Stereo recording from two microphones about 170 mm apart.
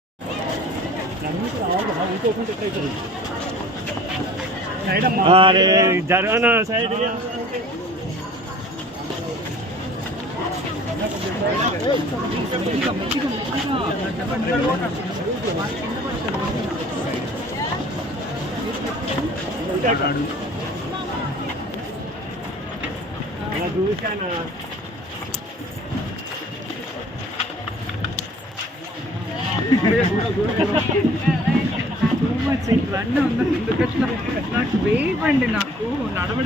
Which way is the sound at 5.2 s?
35° right (ahead or behind).